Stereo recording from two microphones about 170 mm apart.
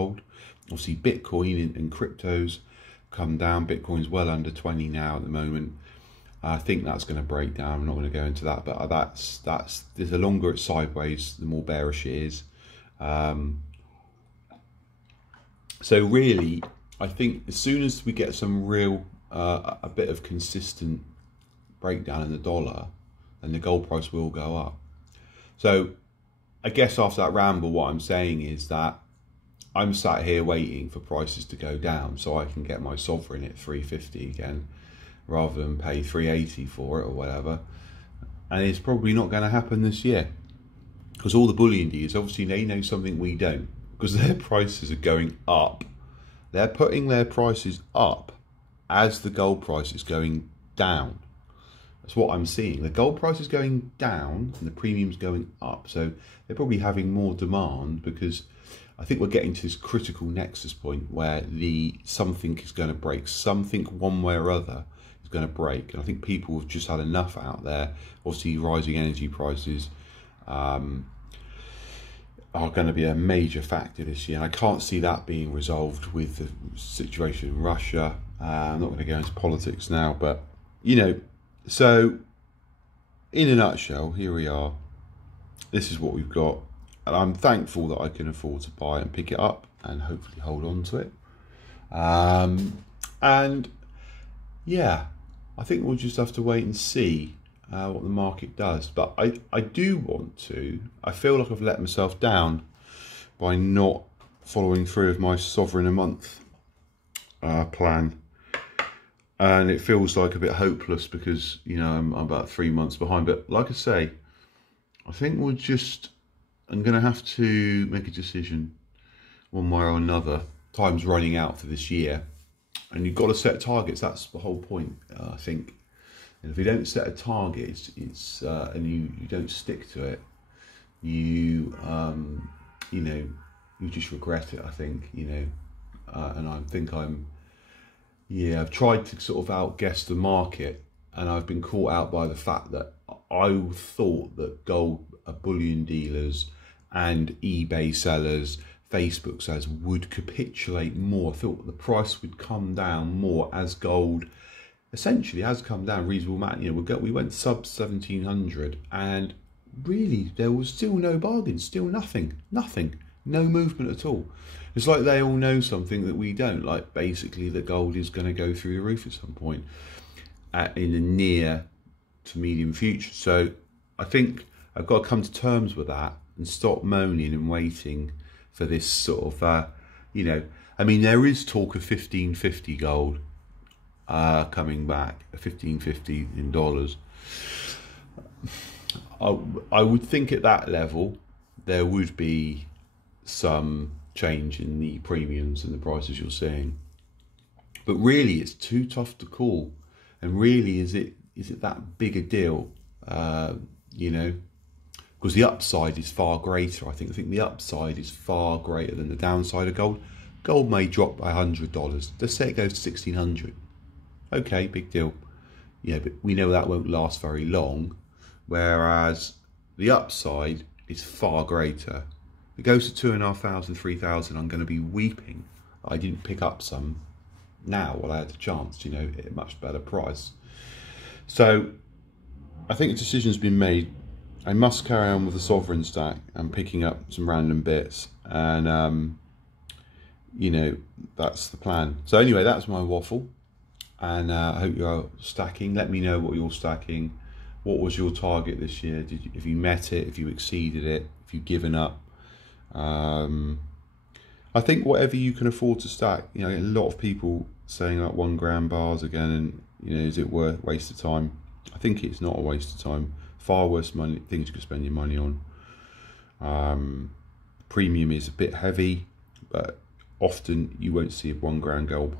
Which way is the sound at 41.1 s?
40° left (ahead or behind).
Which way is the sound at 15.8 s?
50° left (ahead or behind).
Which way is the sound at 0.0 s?
45° left (ahead or behind).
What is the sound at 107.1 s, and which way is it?
Clicking, 50° left (ahead or behind).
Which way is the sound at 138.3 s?
60° left (ahead or behind).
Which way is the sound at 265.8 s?
45° left (ahead or behind).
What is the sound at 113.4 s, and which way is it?
Speech, 65° left (ahead or behind).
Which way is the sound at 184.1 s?
70° left (ahead or behind).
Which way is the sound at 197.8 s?
55° left (ahead or behind).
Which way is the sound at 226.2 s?
35° left (ahead or behind).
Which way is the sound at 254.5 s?
40° left (ahead or behind).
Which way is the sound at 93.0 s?
40° left (ahead or behind).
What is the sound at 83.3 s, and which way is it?
Speech, 40° left (ahead or behind).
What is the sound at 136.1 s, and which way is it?
Speech, 65° left (ahead or behind).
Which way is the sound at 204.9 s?
55° left (ahead or behind).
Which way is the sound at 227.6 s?
40° left (ahead or behind).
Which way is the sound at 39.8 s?
30° left (ahead or behind).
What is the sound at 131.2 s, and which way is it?
Speech, 60° left (ahead or behind).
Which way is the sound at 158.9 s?
55° left (ahead or behind).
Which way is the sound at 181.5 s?
70° left (ahead or behind).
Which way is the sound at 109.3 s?
50° left (ahead or behind).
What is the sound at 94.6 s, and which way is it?
Speech, 40° left (ahead or behind).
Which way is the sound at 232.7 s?
35° left (ahead or behind).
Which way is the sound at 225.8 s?
55° left (ahead or behind).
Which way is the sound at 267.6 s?
45° left (ahead or behind).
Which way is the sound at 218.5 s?
65° left (ahead or behind).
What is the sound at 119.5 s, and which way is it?
Speech, 70° left (ahead or behind).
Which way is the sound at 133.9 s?
65° left (ahead or behind).